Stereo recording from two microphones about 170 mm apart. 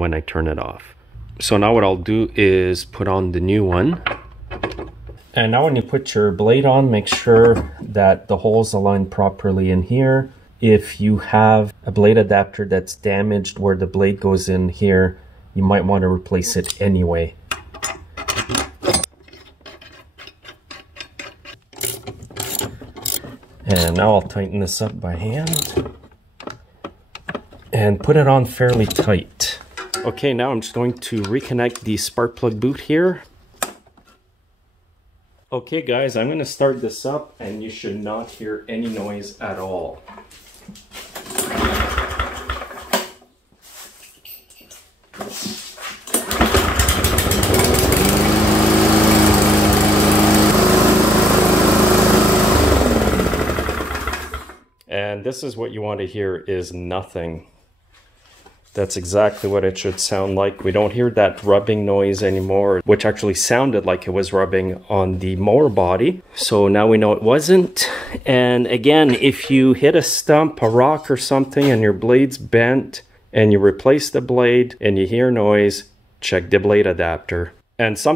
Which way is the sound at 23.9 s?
15° right (ahead or behind).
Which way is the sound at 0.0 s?
10° right (ahead or behind).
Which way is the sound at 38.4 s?
10° left (ahead or behind).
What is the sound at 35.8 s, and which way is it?
Speech, 55° left (ahead or behind).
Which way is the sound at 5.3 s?
25° right (ahead or behind).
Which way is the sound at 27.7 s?
10° right (ahead or behind).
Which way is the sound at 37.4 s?
20° left (ahead or behind).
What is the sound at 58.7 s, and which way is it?
Speech, centre (ahead or behind).